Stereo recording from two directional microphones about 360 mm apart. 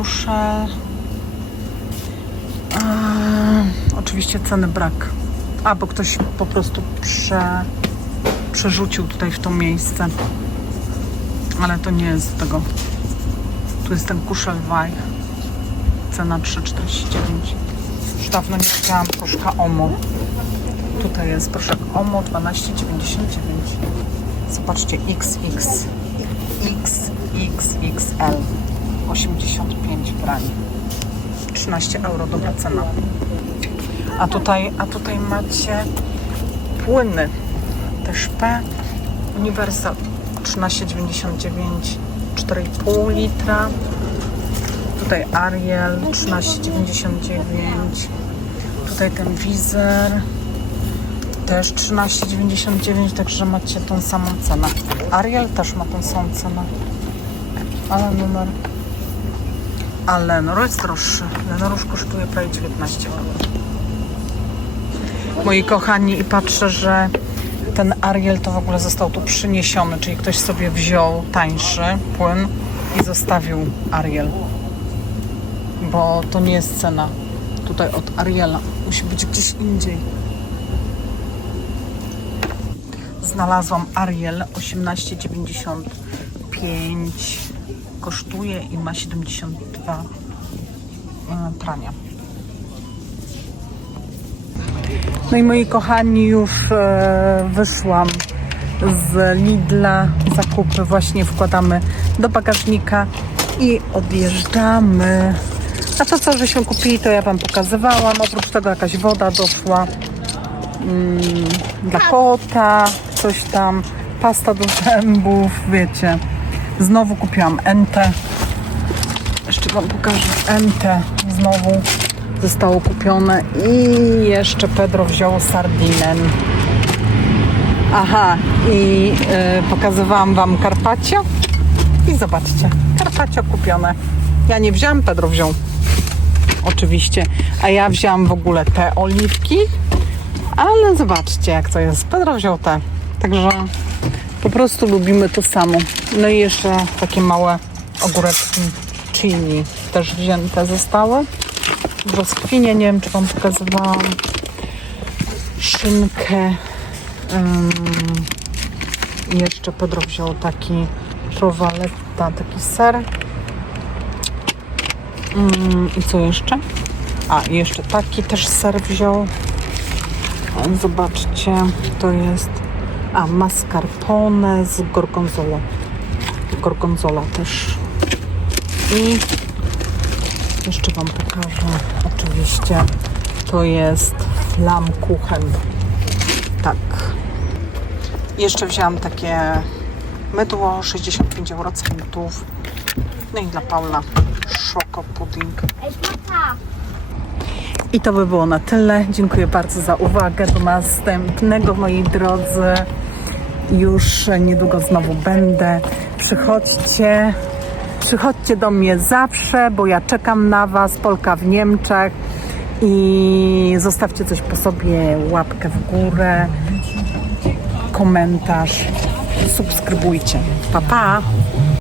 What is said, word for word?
Muszę... Eee, oczywiście ceny brak. A, bo ktoś po prostu prze, przerzucił tutaj w to miejsce. Ale to nie jest tego. Tu jest ten Kuszelwaj. Cena trzy czterdzieści dziewięć. Już dawno nie widziałam proszka Omo. Tutaj jest proszek Omo dwanaście dziewięćdziesiąt dziewięć. Zobaczcie, X X. X X X L. osiemdziesiąt pięć brań. trzynaście euro, dobra cena. A tutaj, a tutaj macie płyny. Też P. Uniwersal trzynaście dziewięćdziesiąt dziewięć. cztery i pół litra. Tutaj Ariel trzynaście dziewięćdziesiąt dziewięć. Tutaj ten Wizer też trzynaście dziewięćdziesiąt dziewięć, także macie tą samą cenę. Ariel też ma tą samą cenę. Ale numer. A Lenor jest droższy. Lenor już kosztuje prawie dziewiętnaście euro. Moi kochani, i patrzę, że ten Ariel to w ogóle został tu przyniesiony, czyli ktoś sobie wziął tańszy płyn i zostawił Ariel. Bo to nie jest cena tutaj od Ariela. Musi być gdzieś indziej. Znalazłam Ariel osiemnaście dziewięćdziesiąt pięć. Kosztuje i ma siedemdziesiąt dwa prania. No i moi kochani, już e, wyszłam z Lidla. Zakupy właśnie wkładamy do bagażnika i odjeżdżamy. A to, co żeśmy kupili, to ja wam pokazywałam. Oprócz tego jakaś woda doszła mm, dla kota, coś tam, pasta do zębów, wiecie. Znowu kupiłam Entę. Jeszcze wam pokażę Entę. Znowu zostało kupione. I jeszcze Pedro wziął sardinę. Aha, i yy, pokazywałam wam Carpaccio. I zobaczcie, Carpaccio kupione. Ja nie wziąłam, Pedro wziął. Oczywiście. A ja wziąłam w ogóle te oliwki. Ale zobaczcie, jak to jest. Pedro wziął te. Także po prostu lubimy to samo. No i jeszcze takie małe ogóreczki chili też wzięte zostały. Brzoskwinie, nie wiem, czy wam pokazywałam. Szynkę. Um, jeszcze Pedro wziął taki provaletta, taki ser. Um, I co jeszcze? A, jeszcze taki też ser wziął. Zobaczcie, to jest a mascarpone z gorgonzolą. Gorgonzola też. I jeszcze wam pokażę. Oczywiście to jest Flammkuchen. Tak. Jeszcze wzięłam takie mydło, sześćdziesiąt pięć eurocentów. No i dla Paula szoko pudding. I to by było na tyle. Dziękuję bardzo za uwagę. Do następnego, moi drodzy. Już niedługo znowu będę. Przychodźcie. Przychodźcie do mnie zawsze, bo ja czekam na was. Polka w Niemczech. I zostawcie coś po sobie. Łapkę w górę. Komentarz. Subskrybujcie. Pa, pa!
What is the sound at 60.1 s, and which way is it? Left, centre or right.
Speech, centre.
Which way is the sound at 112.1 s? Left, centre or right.
Centre.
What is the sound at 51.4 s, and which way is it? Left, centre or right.
Speech, centre.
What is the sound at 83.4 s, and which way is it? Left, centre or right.
Speech, centre.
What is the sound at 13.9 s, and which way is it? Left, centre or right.
Speech, centre.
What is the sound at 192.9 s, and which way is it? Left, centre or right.
Vehicle, centre.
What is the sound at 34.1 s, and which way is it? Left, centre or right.
Speech, centre.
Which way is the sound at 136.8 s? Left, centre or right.
Centre.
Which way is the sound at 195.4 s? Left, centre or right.
Centre.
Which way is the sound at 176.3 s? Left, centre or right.
Centre.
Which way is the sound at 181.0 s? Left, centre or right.
Centre.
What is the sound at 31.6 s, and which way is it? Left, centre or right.
A woman's voice, centre.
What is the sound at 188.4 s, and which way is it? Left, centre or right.
Speech, centre.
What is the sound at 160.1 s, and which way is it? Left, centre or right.
Speech, centre.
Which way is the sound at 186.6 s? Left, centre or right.
Centre.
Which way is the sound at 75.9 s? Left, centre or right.
Centre.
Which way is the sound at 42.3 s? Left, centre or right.
Centre.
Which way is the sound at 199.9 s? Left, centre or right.
Centre.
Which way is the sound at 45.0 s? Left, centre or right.
Centre.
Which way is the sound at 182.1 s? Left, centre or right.
Centre.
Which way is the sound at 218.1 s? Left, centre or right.
Centre.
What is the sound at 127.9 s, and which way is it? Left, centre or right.
Speech, centre.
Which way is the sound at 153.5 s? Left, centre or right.
Left.